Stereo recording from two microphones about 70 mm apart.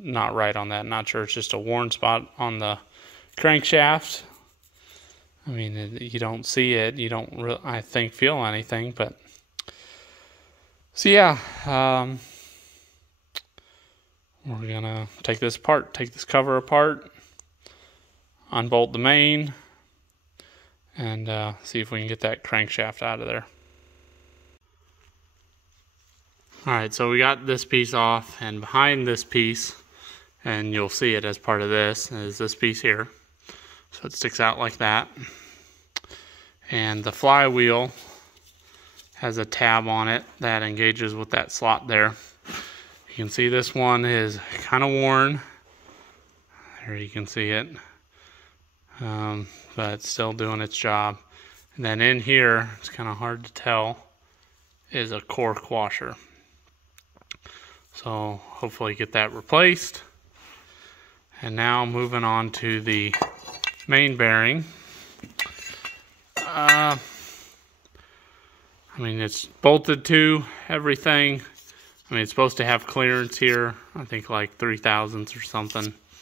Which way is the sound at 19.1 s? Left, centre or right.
Left.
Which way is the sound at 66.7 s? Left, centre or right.
Left.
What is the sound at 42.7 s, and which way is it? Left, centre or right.
Speech, left.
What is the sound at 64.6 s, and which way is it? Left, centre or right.
Speech, left.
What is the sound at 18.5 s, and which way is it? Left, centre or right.
Speech, left.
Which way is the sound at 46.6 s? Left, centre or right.
Left.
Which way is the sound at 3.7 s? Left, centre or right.
Left.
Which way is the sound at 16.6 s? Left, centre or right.
Left.